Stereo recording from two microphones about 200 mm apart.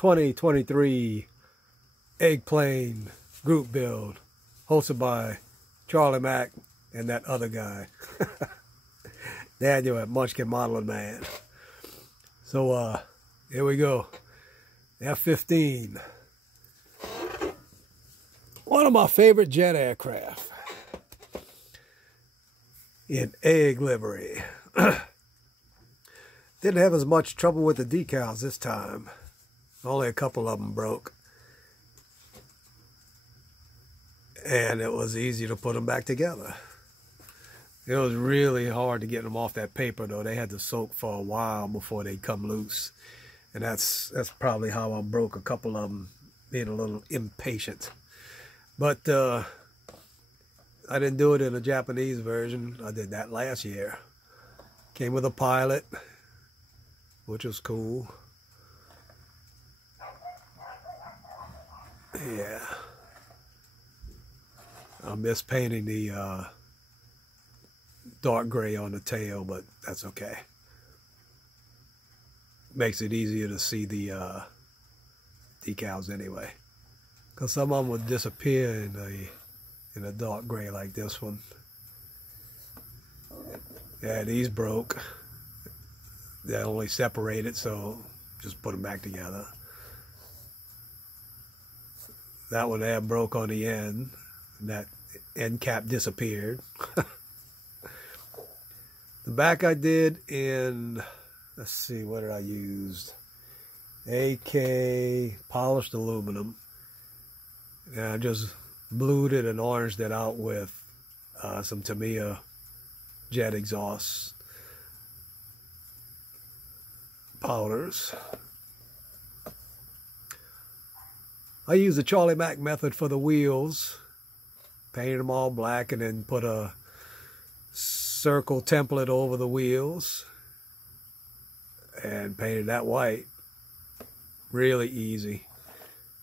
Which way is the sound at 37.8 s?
5° right (ahead or behind).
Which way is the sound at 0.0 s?
10° right (ahead or behind).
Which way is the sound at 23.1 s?
5° left (ahead or behind).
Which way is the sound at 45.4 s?
10° left (ahead or behind).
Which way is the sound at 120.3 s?
5° right (ahead or behind).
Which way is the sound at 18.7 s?
35° right (ahead or behind).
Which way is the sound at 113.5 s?
5° right (ahead or behind).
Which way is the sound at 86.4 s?
5° right (ahead or behind).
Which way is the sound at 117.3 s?
5° right (ahead or behind).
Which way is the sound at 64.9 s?
5° right (ahead or behind).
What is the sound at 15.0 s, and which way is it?
Speech, 10° right (ahead or behind).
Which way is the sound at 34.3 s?
5° left (ahead or behind).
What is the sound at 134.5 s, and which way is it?
Speech, 5° right (ahead or behind).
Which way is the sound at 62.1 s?
5° right (ahead or behind).